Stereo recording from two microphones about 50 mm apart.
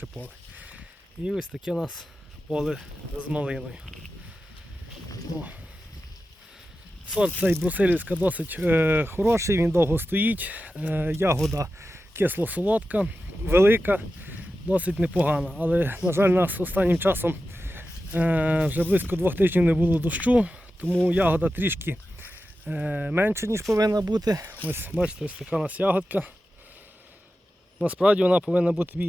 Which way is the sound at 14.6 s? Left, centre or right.
Right.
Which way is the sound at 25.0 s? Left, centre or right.
Right.